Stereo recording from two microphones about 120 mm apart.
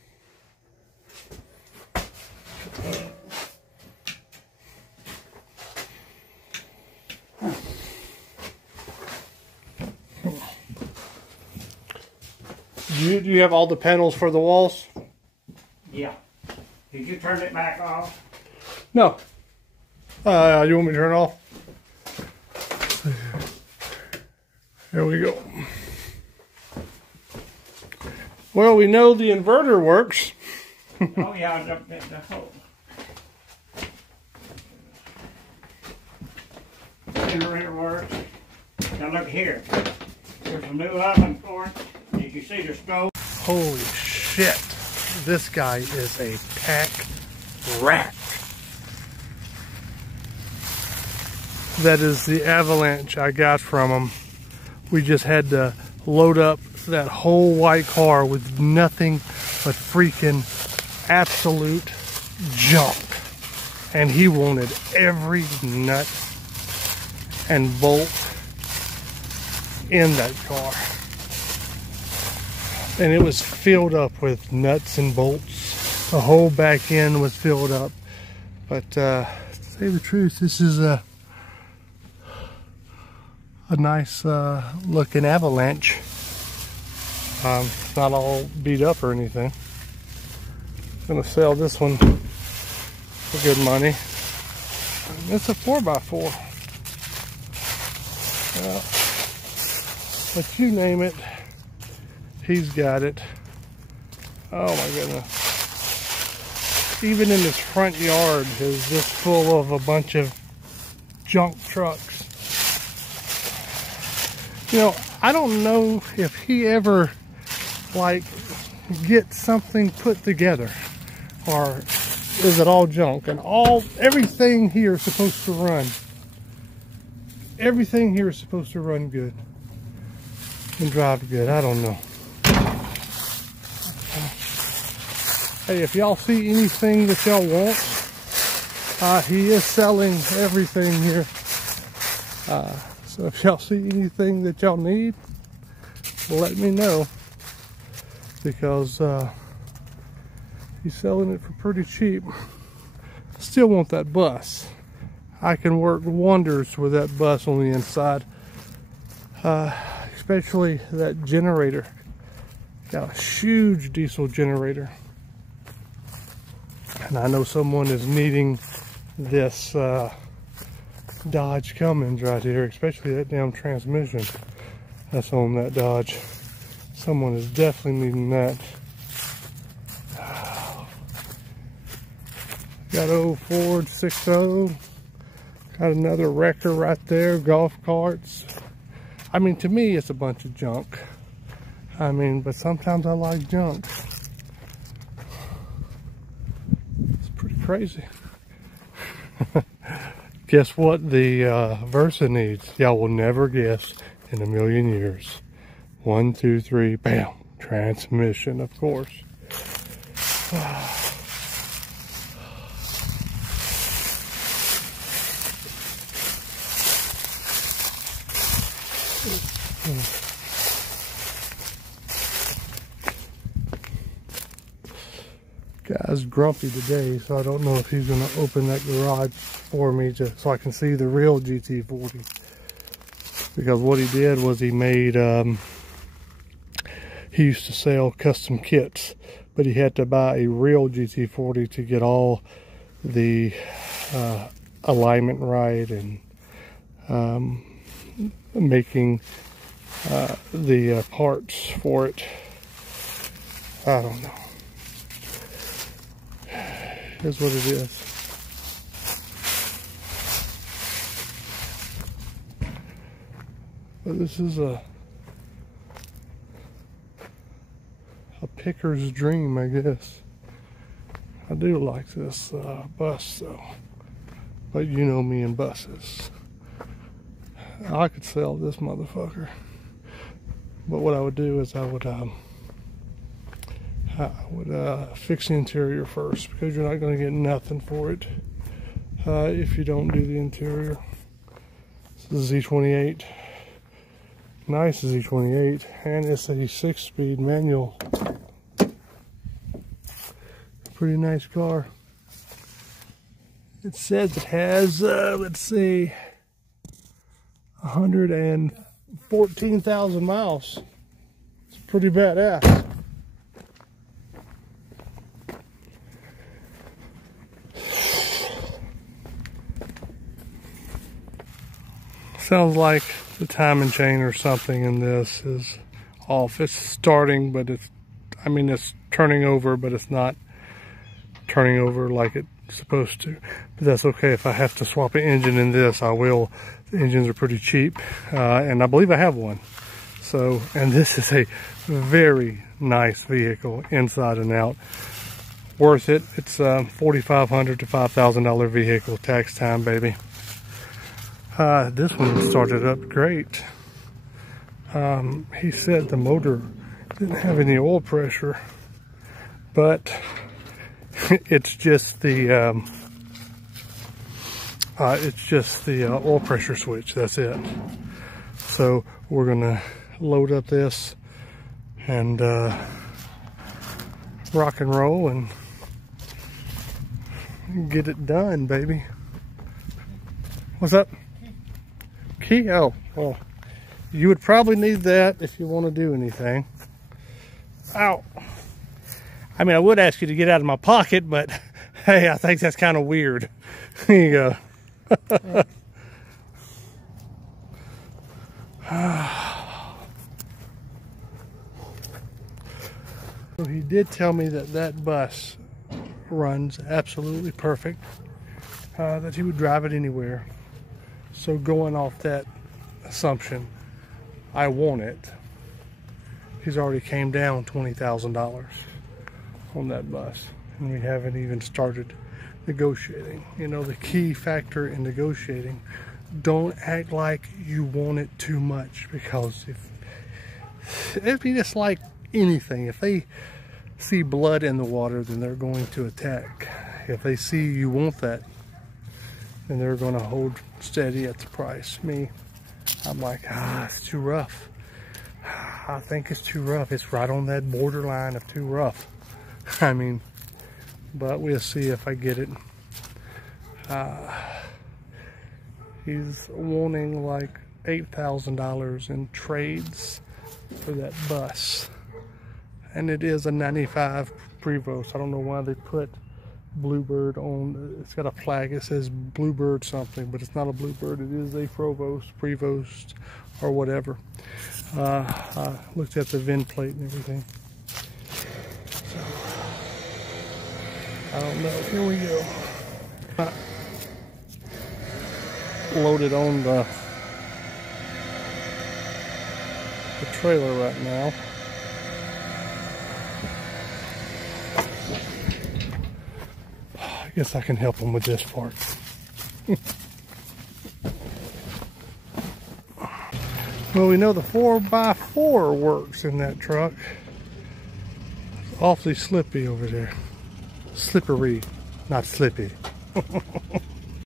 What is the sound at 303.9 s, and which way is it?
Speech, centre (ahead or behind).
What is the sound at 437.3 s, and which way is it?
Speech, 5° right (ahead or behind).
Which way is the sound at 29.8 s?
25° right (ahead or behind).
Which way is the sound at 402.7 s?
15° right (ahead or behind).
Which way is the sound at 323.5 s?
10° right (ahead or behind).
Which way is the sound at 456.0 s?
20° right (ahead or behind).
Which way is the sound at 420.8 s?
15° right (ahead or behind).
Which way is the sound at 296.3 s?
45° right (ahead or behind).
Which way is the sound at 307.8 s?
5° right (ahead or behind).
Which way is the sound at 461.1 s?
5° left (ahead or behind).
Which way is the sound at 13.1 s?
55° right (ahead or behind).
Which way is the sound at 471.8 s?
10° right (ahead or behind).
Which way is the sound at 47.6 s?
Centre (ahead or behind).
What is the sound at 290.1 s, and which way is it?
Speech, 15° left (ahead or behind).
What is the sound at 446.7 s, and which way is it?
Speech, 15° right (ahead or behind).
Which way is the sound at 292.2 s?
Centre (ahead or behind).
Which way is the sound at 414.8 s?
15° right (ahead or behind).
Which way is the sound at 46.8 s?
5° left (ahead or behind).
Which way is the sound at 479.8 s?
60° right (ahead or behind).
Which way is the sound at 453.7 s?
5° right (ahead or behind).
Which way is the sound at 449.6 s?
5° right (ahead or behind).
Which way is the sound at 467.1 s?
5° right (ahead or behind).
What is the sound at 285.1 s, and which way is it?
Speech, 10° left (ahead or behind).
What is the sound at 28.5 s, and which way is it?
Speech, 40° right (ahead or behind).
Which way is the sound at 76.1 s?
20° right (ahead or behind).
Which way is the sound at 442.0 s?
20° right (ahead or behind).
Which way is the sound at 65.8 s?
25° right (ahead or behind).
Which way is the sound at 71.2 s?
Centre (ahead or behind).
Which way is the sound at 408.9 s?
10° right (ahead or behind).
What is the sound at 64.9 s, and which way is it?
Rub, 30° right (ahead or behind).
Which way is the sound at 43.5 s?
Centre (ahead or behind).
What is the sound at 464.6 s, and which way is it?
Speech, 15° right (ahead or behind).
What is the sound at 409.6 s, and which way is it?
Speech, centre (ahead or behind).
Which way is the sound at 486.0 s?
Centre (ahead or behind).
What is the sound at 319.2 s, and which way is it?
Walk, 20° left (ahead or behind).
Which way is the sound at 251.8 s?
Centre (ahead or behind).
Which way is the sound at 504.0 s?
15° right (ahead or behind).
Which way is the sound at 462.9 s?
Centre (ahead or behind).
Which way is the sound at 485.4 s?
20° left (ahead or behind).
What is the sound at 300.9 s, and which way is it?
Speech, 5° right (ahead or behind).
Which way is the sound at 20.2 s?
10° right (ahead or behind).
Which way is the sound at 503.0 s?
5° right (ahead or behind).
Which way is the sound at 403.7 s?
10° right (ahead or behind).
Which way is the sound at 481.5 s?
10° right (ahead or behind).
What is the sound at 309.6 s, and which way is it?
Speech, 30° right (ahead or behind).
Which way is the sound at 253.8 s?
30° right (ahead or behind).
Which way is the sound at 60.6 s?
10° left (ahead or behind).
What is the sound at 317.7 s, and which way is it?
Rub, 45° right (ahead or behind).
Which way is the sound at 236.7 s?
10° right (ahead or behind).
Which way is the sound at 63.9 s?
40° right (ahead or behind).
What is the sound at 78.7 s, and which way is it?
Speech, 35° right (ahead or behind).